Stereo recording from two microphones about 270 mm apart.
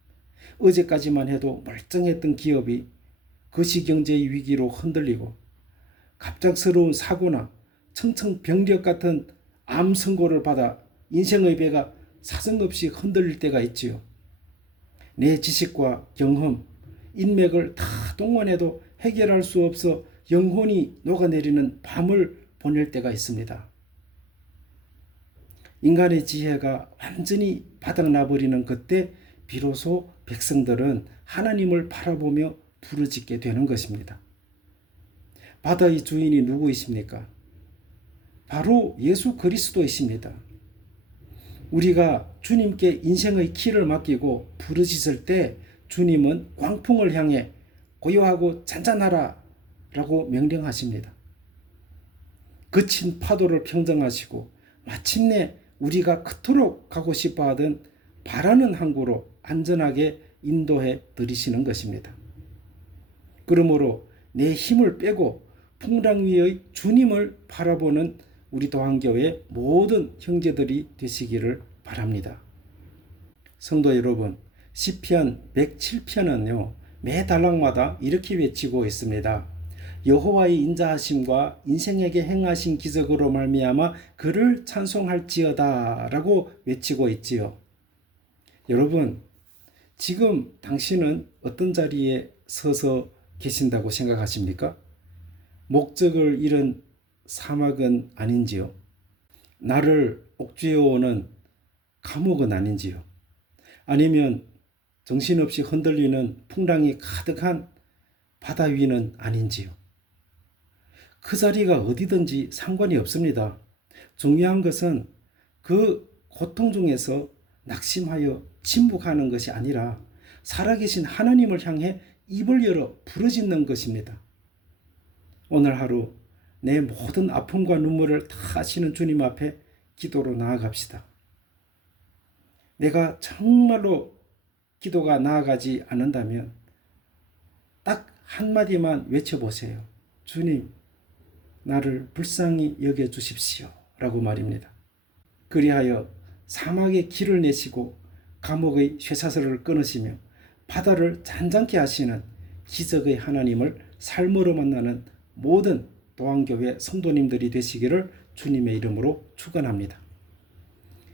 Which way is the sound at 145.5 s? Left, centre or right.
Right.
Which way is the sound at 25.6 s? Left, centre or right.
Right.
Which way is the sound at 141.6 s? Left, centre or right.
Right.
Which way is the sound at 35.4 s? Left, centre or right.
Right.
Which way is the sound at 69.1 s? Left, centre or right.
Right.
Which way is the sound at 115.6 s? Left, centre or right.
Right.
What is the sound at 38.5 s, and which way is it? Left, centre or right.
Speech, right.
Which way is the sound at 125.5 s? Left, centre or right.
Right.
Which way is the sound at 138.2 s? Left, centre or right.
Right.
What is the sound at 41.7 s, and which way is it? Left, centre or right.
Speech, right.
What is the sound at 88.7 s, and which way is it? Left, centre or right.
Speech, right.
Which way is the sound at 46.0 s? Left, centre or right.
Right.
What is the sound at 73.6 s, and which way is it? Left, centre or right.
Speech, right.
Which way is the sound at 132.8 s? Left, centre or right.
Right.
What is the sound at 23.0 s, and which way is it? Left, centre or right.
Speech, right.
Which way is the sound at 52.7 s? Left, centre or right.
Right.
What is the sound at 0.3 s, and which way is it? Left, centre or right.
Speech, right.